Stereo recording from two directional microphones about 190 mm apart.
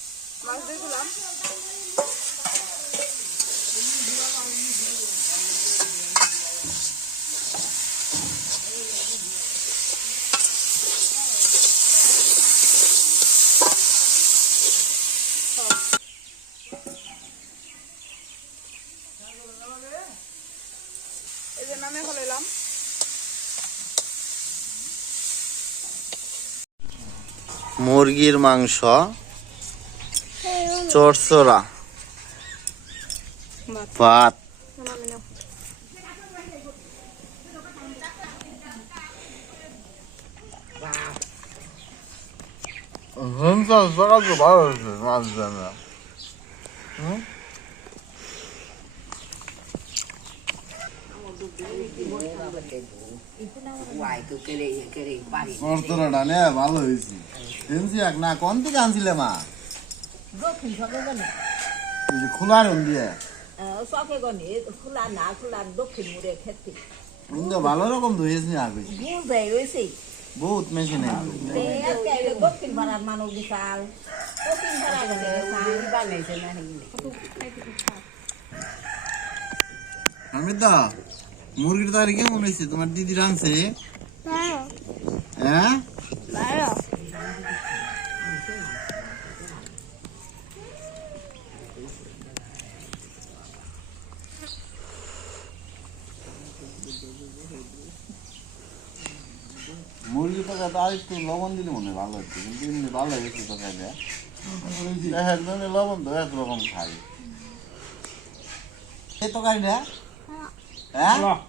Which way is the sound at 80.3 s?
55° left (ahead or behind).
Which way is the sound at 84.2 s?
10° left (ahead or behind).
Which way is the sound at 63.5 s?
40° right (ahead or behind).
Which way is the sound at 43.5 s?
5° left (ahead or behind).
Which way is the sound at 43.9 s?
30° left (ahead or behind).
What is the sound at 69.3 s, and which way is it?
A woman's voice, 40° right (ahead or behind).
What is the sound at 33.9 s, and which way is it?
Speech, 5° left (ahead or behind).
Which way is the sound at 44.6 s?
20° left (ahead or behind).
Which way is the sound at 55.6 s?
5° left (ahead or behind).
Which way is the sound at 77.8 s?
60° left (ahead or behind).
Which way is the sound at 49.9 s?
55° left (ahead or behind).